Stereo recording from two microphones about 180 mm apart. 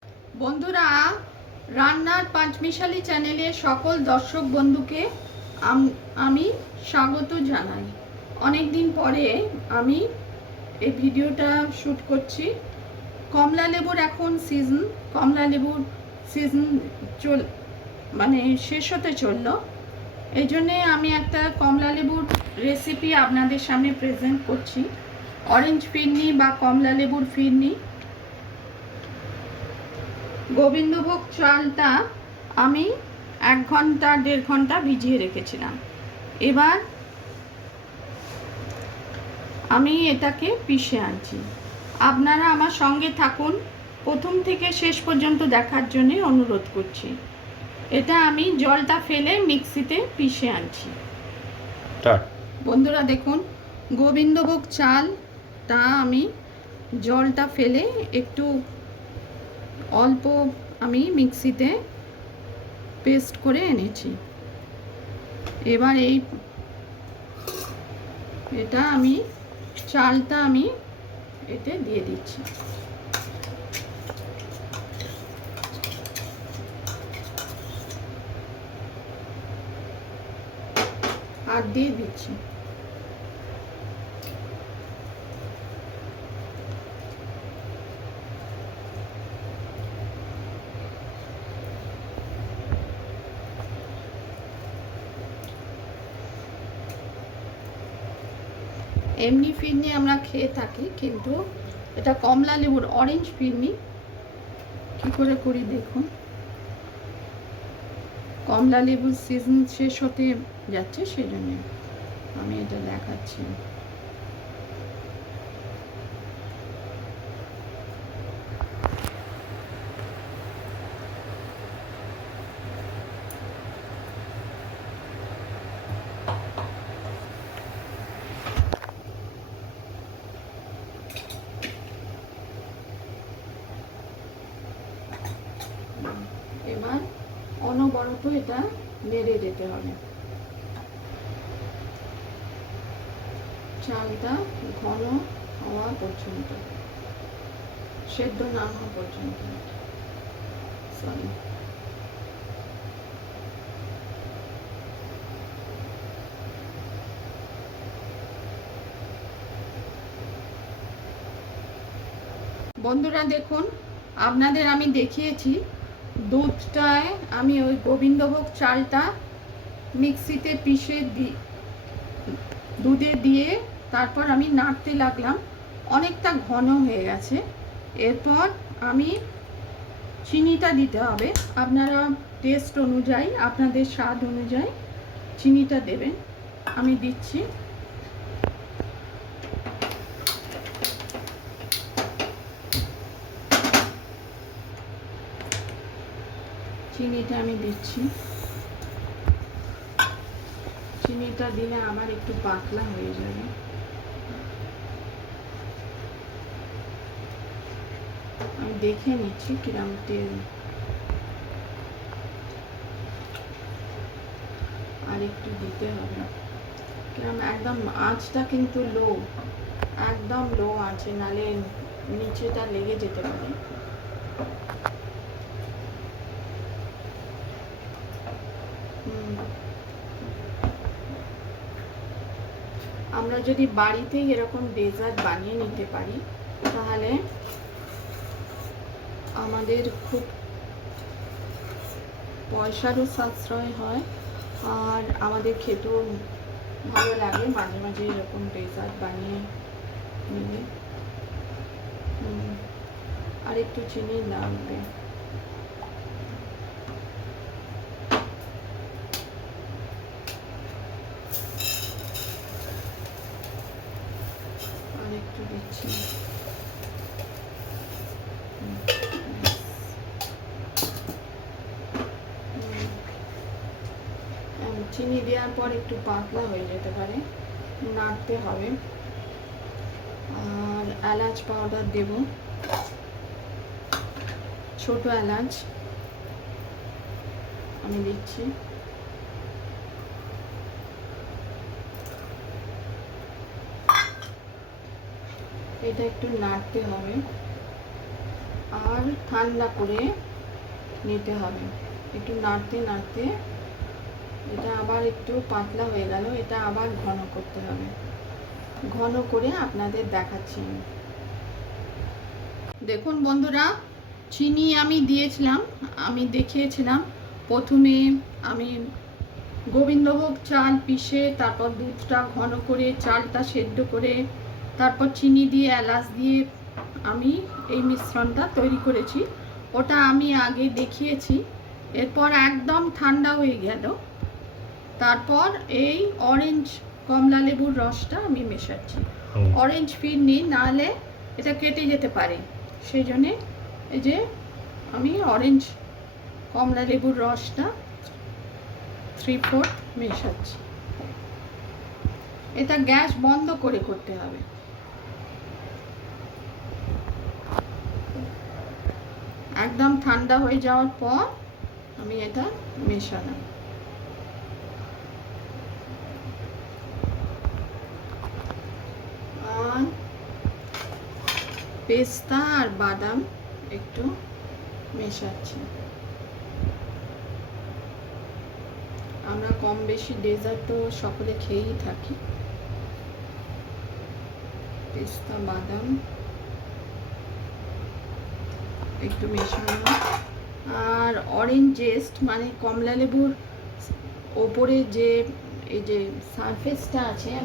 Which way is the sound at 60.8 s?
65° left (ahead or behind).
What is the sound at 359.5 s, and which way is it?
A woman's voice, 75° left (ahead or behind).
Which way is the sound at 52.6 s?
60° left (ahead or behind).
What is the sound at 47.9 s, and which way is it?
A woman's voice, 40° left (ahead or behind).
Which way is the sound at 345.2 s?
60° left (ahead or behind).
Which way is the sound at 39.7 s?
40° left (ahead or behind).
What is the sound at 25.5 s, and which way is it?
A woman's voice, 70° left (ahead or behind).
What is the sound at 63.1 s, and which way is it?
A woman's voice, 65° left (ahead or behind).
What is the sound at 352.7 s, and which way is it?
Speech, 70° left (ahead or behind).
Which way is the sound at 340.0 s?
60° left (ahead or behind).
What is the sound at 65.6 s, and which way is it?
A woman's voice, 75° left (ahead or behind).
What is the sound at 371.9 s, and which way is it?
Speech, 65° left (ahead or behind).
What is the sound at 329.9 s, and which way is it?
A woman's voice, 85° left.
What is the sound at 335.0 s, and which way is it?
A woman's voice, 80° left.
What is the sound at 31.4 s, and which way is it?
A woman's voice, 55° left (ahead or behind).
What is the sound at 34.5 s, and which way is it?
A woman's voice, 35° left (ahead or behind).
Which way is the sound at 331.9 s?
80° left.